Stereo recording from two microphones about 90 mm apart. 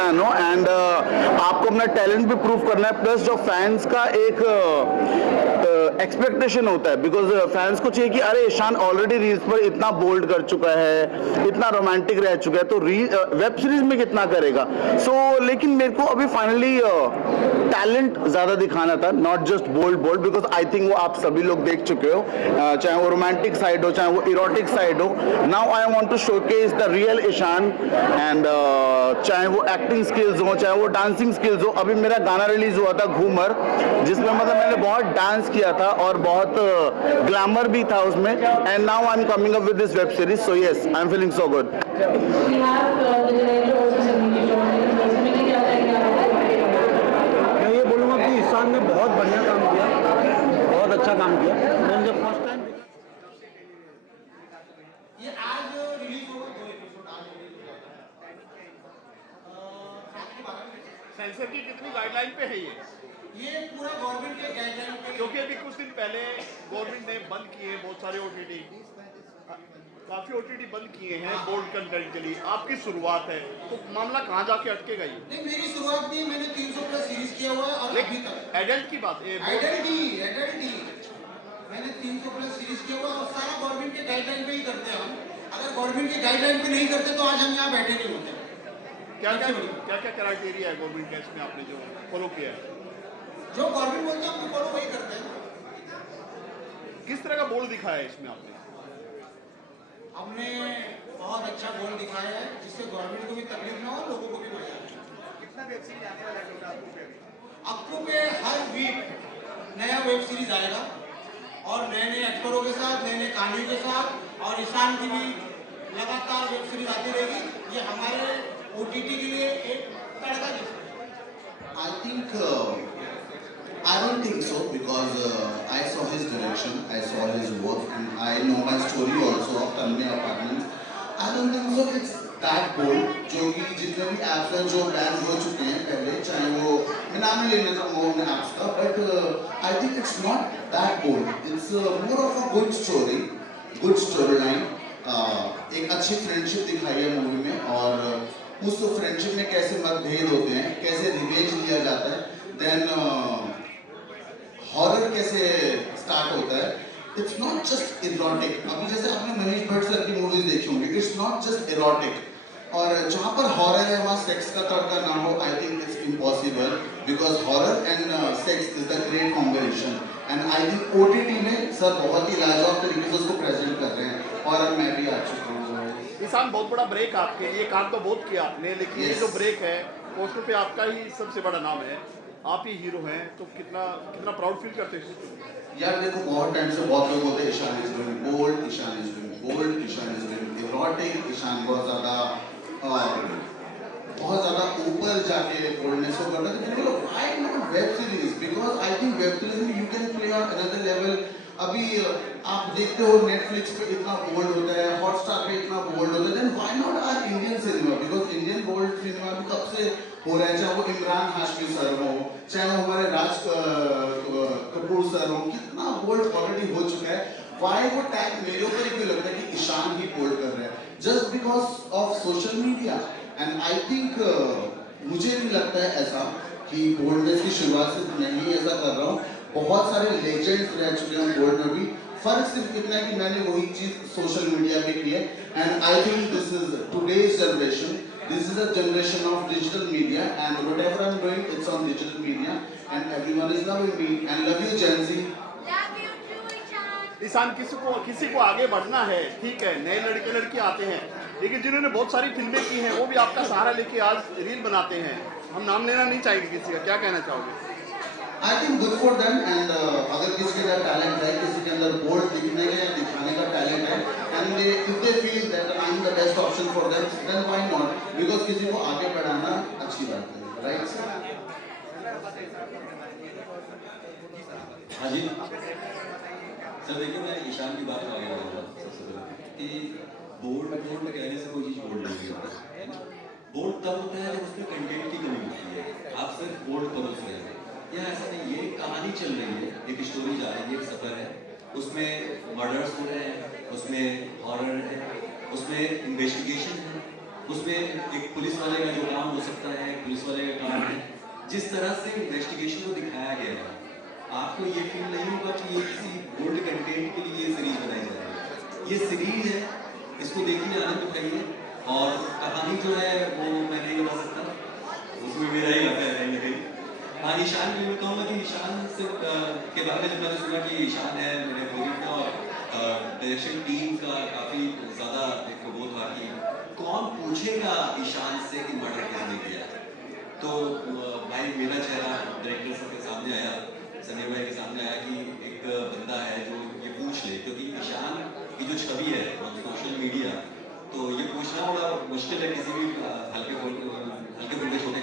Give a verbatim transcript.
And आपको अपना talent भी प्रूव करना है, प्लस जो फैंस का एक एक्सपेक्टेशन uh, होता है, बिकॉज फैंस को चाहिए कि अरे ईशान ऑलरेडी रील्स पर इतना बोल्ड कर चुका है, इतना रोमांटिक रह चुका है, तो वेब सीरीज में कितना करेगा. सो so, लेकिन मेरे को अभी फाइनली टैलेंट uh, ज्यादा दिखाना था, not just bold bold, because I think वो आप सभी लोग देख चुके हो, uh, चाहे वो रोमांटिक साइड हो, चाहे वो इरोटिक साइड हो. Now I want to showcase the real Ishan, and चाहे वो एक्टिंग स्किल्स हो, चाहे वो डांसिंग स्किल्स हो. अभी मेरा गाना रिलीज हुआ था घूमर, जिसमें मतलब मैंने बहुत डांस किया था और बहुत ग्लैमर भी था उसमें. And now I am coming up with this web series, so yes I am feeling so good. मैं ये बोलूँगा कि ईशान ने बहुत बढ़िया काम किया, बहुत अच्छा काम किया. मैंने जब फर्स्ट टाइम ये आज रिलीज हुआ दो एपिसोड आज रिलीज हुआ है. सेंसर की कितनी गाइडलाइन पे है ये ये पूरे गवर्नमेंट के गाइडलाइन पे, क्योंकि अभी कुछ दिन पहले गवर्नमेंट ने बंद किए बहुत सारे ओटीटी, काफी ओटीटी बंद किए हैं बोल्ड कंटेंट के लिए. आपकी शुरुआत है तो मामला कहाँ जाके अटकेगा ये? नहीं, मेरी शुरुआत भी मैंने तीन सौ प्लस सीरीज किया हुआ है और अभी तक एडल्ट की बात है, एडल्ट ही एडल्ट ही मैंने तीन सौ प्लस सीरीज किया हुआ और सारा गवर्नमेंट के गाइडलाइन पे ही करते हैं हम. अगर गवर्नमेंट के गाइडलाइन पे नहीं करते तो आज हम यहाँ बैठे नहीं होते. क्या क्या क्या क्या क्राइटेरिया है गवर्नमेंट के इसमें आपने जो फॉलो किया है? जो गवर्नमेंट बोलते हैं हम फॉलो वही करते हैं. किस तरह का बोल दिखाया है इसमें आपने? हमने बहुत अच्छा बोल दिखाया है जिससे गवर्नमेंट को भी तकलीफ ना हो, लोगों को भी मजा आए. कितना वेब सीरीज आने वाला है आपको पे? हर वीक नया वेब सीरीज आएगा और नए नए एक्टरों के साथ, नए नए कहानियों के साथ, और ईशान की भी लगातार वेब सीरीज आती रहेगी. ये हमारे ओटीटी के लिए एक तड़का जैसा. I think I don't think so, because uh, I saw his direction, I saw his work, and I know my story also of Tanmay Apartments. I don't think so it's that bold. जो कि जितने भी apps हैं जो ban हो चुके हैं पहले, चाहे वो मैं नाम नहीं लेना चाहूँगा उन apps का, but uh, I think it's not that bold. It's uh, more of a good story, good storyline. uh, एक अच्छी friendship दिखाई है मूवी में, और उस friendship में कैसे मतभेद होते हैं, कैसे revenge लिया जाता है, then uh, हॉरर कैसे स्टार्ट होता है. It's not just erotic. अभी जैसे आपने मनीष भट्ट सर की मूवीज देखी होंगी, इट्स नॉट जस्ट इरोटिक. और जहाँ पर हॉरर है वहाँ सेक्स का तड़का ना हो, I think it's impossible, because horror and sex is the great combination. And I think OTT में सर बहुत ही लाजवाब तरीके से उसको प्रेजेंट कर रहे हैं, और अब मैं भी आ चुका हूँ. ईशान, बहुत बड़ा ब्रेक आपके लिए, काम तो बहुत किया आपने, लेकिन ये जो ब्रेक है पोस्टर पे आपका ही सबसे बड़ा नाम है, आप ही हीरो हैं, तो कितना कितना प्राउड फील करते हैं? यार देखो बहुत टाइम से बहुत लोग बोलते हैं Ishan is doing bold, Ishan is doing bold, Ishan is doing erotic, Ishan बहुत ज़्यादा बहुत ज़्यादा ऊपर जाके बोल्डनेस को करता है। तो मैंने बोला I know web series, because I think web series में you can play on another level. अभी आप देखते हो नेटफ्लिक्स पे इतना बोल्ड होता है, हॉटस्टार पे इतना बोल्ड होता है, then why not our Indian cinema, because Indian bold cinema भी कब से हो रहा है, चाहे वो इमरान हाशमी सर हो, चाहे वो हमारे राज कपूर सर हो, कितना बोल्ड ऑलरेडी हो चुका है। व्हाई वो टैग मेरे ऊपर ही क्यों लगता है कि ईशान ही बोल्ड कर रहा है, just because of social media. And I think मुझे भी लगता है ऐसा कि बोल्डनेस की शुरुआत सिर्फ मैं ही ऐसा कर रहा हूँ, बहुत सारे लेजेंड्स रह चुके हैं बोल्ड में भी। फर्क सिर्फ कितना है कि मैंने वही चीज सोशल मीडिया पे की है। And I think this is today's generation, this is a generation of digital media, and whatever I am doing it's on digital media, and everyone is loving me and love you जेन ज़ी। ईशान किसी को किसी को आगे बढ़ना है, ठीक है, नए लड़के लड़की आते हैं, लेकिन जिन्होंने बहुत सारी फिल्में की हैं वो भी आपका सहारा लेके आज रील बनाते हैं, हम नाम लेना नहीं चाहेंगे किसी का, क्या कहना चाहोगे? I think good for them, and uh, अगर किसी के अंदर टैलेंट है, किसी के अंदर बोल्ड दिखने का या दिखाने का टैलेंट है, and they if they feel that I am the best option for them, then why not? Because किसी को आगे बढ़ाना अच्छी बात है, right? हाँ जी सर, देखिए मैं ईशान की बात आगे बढ़ूँगा सबसे पहले कि बोल्ड बोल्ड कहने से कोई चीज़ बोल्ड नहीं होता है। बोल्ड तब होता है जब उसमें कंटेंट की कमी होती है, आप सिर्फ बोल्ड परोस रहे हैं या ऐसा नहीं, ये कहानी चल रही है, एक स्टोरी जा रही है, एक सफर है, उसमें मर्डर्स हो रहे हैं, उसमें हॉरर है, उसमें इन्वेस्टिगेशन है, उसमें एक पुलिस वाले का जो काम हो सकता है, पुलिस वाले का काम है, जिस तरह से इन्वेस्टिगेशन को दिखाया गया है, आपको ये फील नहीं होगा कि ये किसी बोल्ड कंटेंट के लिए ये सीरीज बनाई जा रही है। ये सीरीज है, इसको देखिए, आनंद उठाइए, और कहानी जो है वो मैं नहीं बता सकता, उसमें मेरा ही लगता है कहीं ना कहीं। हाँ, ईशान के लिए मैं कहूँगा कि ईशान से के बारे में जब मैंने सुना कि ईशान है मेरे प्रोजेक्ट का, और डायरेक्शन टीम का काफ़ी ज़्यादा एक वो था कि कौन पूछेगा ईशान से कि मर्डर किसने किया, तो भाई मेरा चेहरा डायरेक्टर सब के सामने आया, सनी भाई के सामने आया कि एक बंदा है जो ये पूछ ले, क्योंकि ईशान की जो छवि है सोशल मीडिया, तो ये पूछना बड़ा मुश्किल है किसी भी हल्के हल्के फुल्के छोटे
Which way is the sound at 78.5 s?
50° right (ahead or behind).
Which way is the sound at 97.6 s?
45° right (ahead or behind).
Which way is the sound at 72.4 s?
45° right (ahead or behind).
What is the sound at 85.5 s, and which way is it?
A woman's voice, 25° right (ahead or behind).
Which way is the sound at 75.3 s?
25° right (ahead or behind).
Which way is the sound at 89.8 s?
45° right (ahead or behind).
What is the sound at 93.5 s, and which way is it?
Speech, 25° right (ahead or behind).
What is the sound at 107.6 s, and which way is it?
Speech, 25° right (ahead or behind).